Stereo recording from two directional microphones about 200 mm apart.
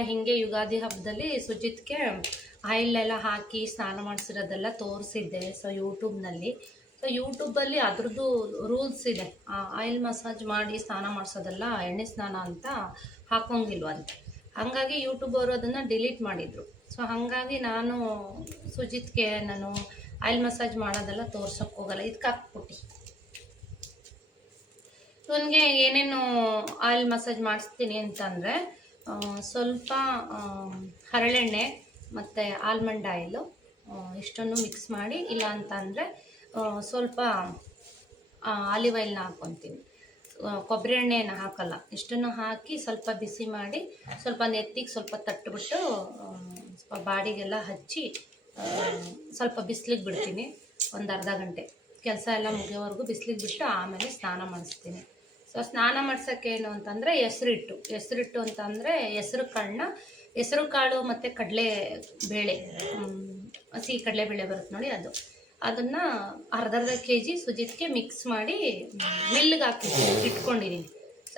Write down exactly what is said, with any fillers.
ಹಿಂಗೆ ಯುಗಾದಿ ಹಬ್ಬದಲ್ಲಿ ಸುಜಿತ್ಗೆ ಆಯಿಲ್ ಎಲ್ಲ ಹಾಕಿ ಸ್ನಾನ ಮಾಡಿಸಿರೋದೆಲ್ಲ ತೋರಿಸಿದ್ದೆ ಸೊ ಯೂಟ್ಯೂಬ್ನಲ್ಲಿ. ಸೊ ಯೂಟ್ಯೂಬಲ್ಲಿ ಅದ್ರದ್ದು ರೂಲ್ಸ್ ಇದೆ, ಆಯಿಲ್ ಮಸಾಜ್ ಮಾಡಿ ಸ್ನಾನ ಮಾಡಿಸೋದೆಲ್ಲ ಎಣ್ಣೆ ಸ್ನಾನ ಅಂತ ಹಾಕೋಂಗಿಲ್ವಂತೆ. ಹಾಗಾಗಿ ಯೂಟ್ಯೂಬ್ ಅವರು ಅದನ್ನು ಡಿಲೀಟ್ ಮಾಡಿದರು. ಸೊ ಹಾಗಾಗಿ ನಾನು ಸುಜಿತ್ಗೆ ನಾನು ಆಯಿಲ್ ಮಸಾಜ್ ಮಾಡೋದೆಲ್ಲ ತೋರ್ಸೋಕ್ಕೆ ಹೋಗಲ್ಲ. ಇದಕ್ಕೆ ಹಾಕ್ಬಿಟ್ಟು ನನಗೆ ಏನೇನು ಆಯಿಲ್ ಮಸಾಜ್ ಮಾಡಿಸ್ತೀನಿ ಅಂತಂದರೆ ಸ್ವಲ್ಪ ಹರಳೆಣ್ಣೆ ಮತ್ತು ಆಲ್ಮಂಡ್ ಆಯಿಲು ಇಷ್ಟನ್ನು ಮಿಕ್ಸ್ ಮಾಡಿ, ಇಲ್ಲ ಅಂತಂದರೆ ಸ್ವಲ್ಪ ಆಲಿವ್ ಆಯಿಲ್ನ ಹಾಕ್ಕೊತೀನಿ, ಕೊಬ್ಬರಿ ಎಣ್ಣೆಯನ್ನು ಹಾಕಲ್ಲ. ಇಷ್ಟನ್ನು ಹಾಕಿ ಸ್ವಲ್ಪ ಬಿಸಿ ಮಾಡಿ ಸ್ವಲ್ಪ ನೆತ್ತಿಗೆ ಸ್ವಲ್ಪ ತಟ್ಟಿಬಿಟ್ಟು ಸ್ವಲ್ಪ ಬಾಡಿಗೆಲ್ಲ ಹಚ್ಚಿ ಸ್ವಲ್ಪ ಬಿಸಿಲಿಗೆ ಬಿಡ್ತೀನಿ. ಒಂದು ಅರ್ಧ ಗಂಟೆ ಕೆಲಸ ಎಲ್ಲ ಮುಗಿಯೋವರೆಗೂ ಬಿಸಿಲಿಗೆ ಬಿಟ್ಟು ಆಮೇಲೆ ಸ್ನಾನ ಮಾಡಿಸ್ತೀನಿ. ಸೊ ಸ್ನಾನ ಮಾಡ್ಸೋಕ್ಕೇನು ಅಂತಂದರೆ ಹೆಸರಿಟ್ಟು ಹೆಸರಿಟ್ಟು ಅಂತಂದರೆ ಹೆಸರು ಕಾಳನ್ನ ಹೆಸರು ಕಾಳು ಮತ್ತು ಕಡಲೆ ಬೇಳೆ, ಹಸಿ ಕಡಲೆಬೇಳೆ ಬರುತ್ತೆ ನೋಡಿ, ಅದು ಅದನ್ನು ಅರ್ಧ ಅರ್ಧ ಕೆ ಜಿ ಸುಜಿತ್ಗೆ ಮಿಕ್ಸ್ ಮಾಡಿ ಮಿಲ್ಗೆ ಹಾಕಿ ಇಟ್ಕೊಂಡಿದ್ದೀನಿ. ಸೊ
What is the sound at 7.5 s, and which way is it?
Speech, 10° left (ahead or behind).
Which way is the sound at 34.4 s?
Centre (ahead or behind).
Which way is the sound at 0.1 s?
5° left (ahead or behind).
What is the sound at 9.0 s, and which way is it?
A woman's voice, 5° right (ahead or behind).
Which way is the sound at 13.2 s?
5° left (ahead or behind).